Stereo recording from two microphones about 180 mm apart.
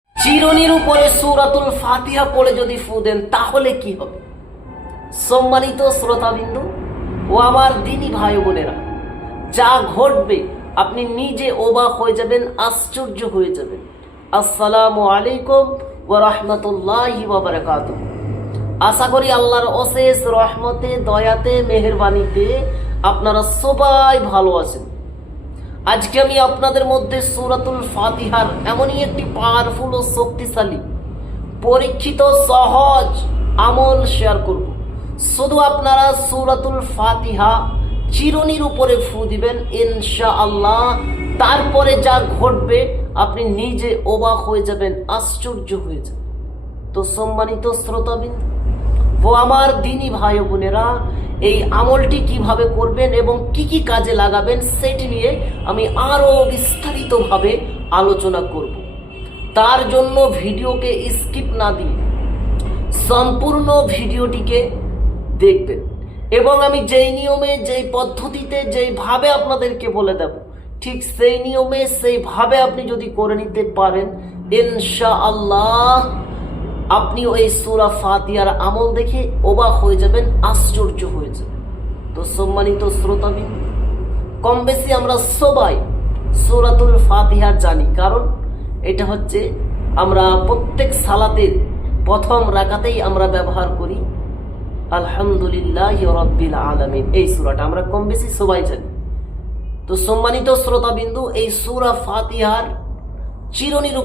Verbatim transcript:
চিরুনির উপরে সূরাতুল ফাতিহা পড়ে যদি ফু দেন তাহলে কি হবে? সম্মানিত শ্রোতাবিন্দু ও আমার দিনী ভাই বোনেরা, যা ঘটবে আপনি নিজে অবাক হয়ে যাবেন, আশ্চর্য হয়ে যাবেন। আসসালামু আলাইকুম ওয়া রাহমাতুল্লাহি ওয়া বারাকাতুহু। আশা করি আল্লাহর অশেষ রহমতে, দয়াতে, মেহেরবানিতে আপনারা সবাই ভালো আছেন। আজকে আমি আপনাদের মধ্যে সূরাতুল ফাতিহার এমনই একটি পাওয়ারফুল ও শক্তিশালী পরীক্ষিত সহজ আমল শেয়ার করব। শুধু আপনারা সূরাতুল ফাতিহা চিরুনির উপরে ফু দিবেন ইনশাআল্লাহ, তারপরে যা ঘটবে আপনি নিজে অবাক হয়ে যাবেন, আশ্চর্য হয়ে যাবেন। তো সম্মানিত শ্রোতাবিন্দু ও আমার দিনী ভাই বোনেরা, এই আমলটি কিভাবে করবেন এবং কি কি কাজে লাগাবেন সেটি নিয়ে আমি আরো বিস্তারিতভাবে আলোচনা করব। তার জন্য ভিডিওকে স্কিপ না দিয়ে সম্পূর্ণ ভিডিওটিকে দেখবেন এবং আমি যেই নিয়মে, যেই পদ্ধতিতে, যেইভাবে আপনাদেরকে বলে দেব ঠিক সেই নিয়মে, সেইভাবে আপনি যদি করে নিতে পারেন ইনশাআল্লাহ আপনি ওই সূরা ফাতিহার আমল দেখে অবাক হয়ে যাবেন, আশ্চর্য হয়ে যাবেন। তো সম্মানিত শ্রোতাবিন্দু, কম বেশি আমরা সবাই সূরাতুল ফাতিহা জানি, কারণ এটা হচ্ছে আমরা প্রত্যেক সালাতের প্রথম রাকাতেই আমরা ব্যবহার করি আলহামদুলিল্লাহি রাব্বিল আলামিন। এই সূরাটা আমরা কম বেশি সবাই জানি। তো সম্মানিত শ্রোতাবিন্দু, এই সূরা ফাতিহার চিরুনির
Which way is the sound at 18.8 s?
10° left (ahead or behind).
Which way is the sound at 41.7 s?
5° left (ahead or behind).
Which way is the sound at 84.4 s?
10° left (ahead or behind).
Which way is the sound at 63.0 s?
10° left (ahead or behind).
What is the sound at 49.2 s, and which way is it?
A woman's voice, 5° left (ahead or behind).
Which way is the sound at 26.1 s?
5° left (ahead or behind).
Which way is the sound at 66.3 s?
5° left (ahead or behind).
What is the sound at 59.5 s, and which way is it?
A woman's voice, 5° left (ahead or behind).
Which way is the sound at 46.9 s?
5° left (ahead or behind).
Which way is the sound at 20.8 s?
10° left (ahead or behind).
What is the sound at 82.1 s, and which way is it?
Speech, 10° left (ahead or behind).